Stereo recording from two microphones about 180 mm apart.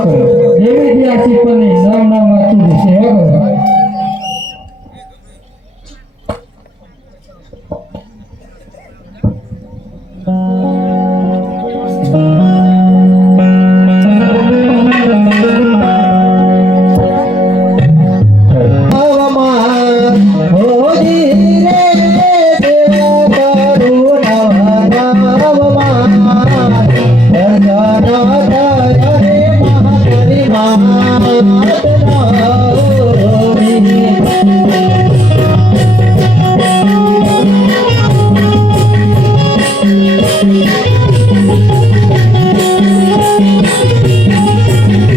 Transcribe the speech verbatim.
દેવી આ ચીપની નામ નામ વાંચી દેશે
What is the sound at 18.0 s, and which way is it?
Music, 25° right (ahead or behind).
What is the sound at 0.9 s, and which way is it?
A man's voice, 30° right (ahead or behind).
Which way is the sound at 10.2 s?
30° right (ahead or behind).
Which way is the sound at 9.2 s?
30° right (ahead or behind).